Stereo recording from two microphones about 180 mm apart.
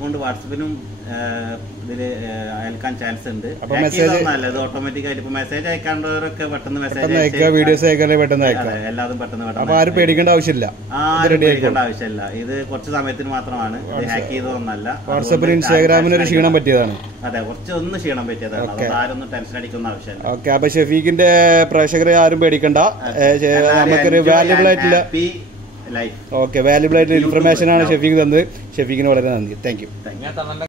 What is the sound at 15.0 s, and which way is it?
A man's voice, 55° right (ahead or behind).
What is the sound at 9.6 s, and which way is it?
A man's voice, 55° right (ahead or behind).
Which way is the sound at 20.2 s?
50° right (ahead or behind).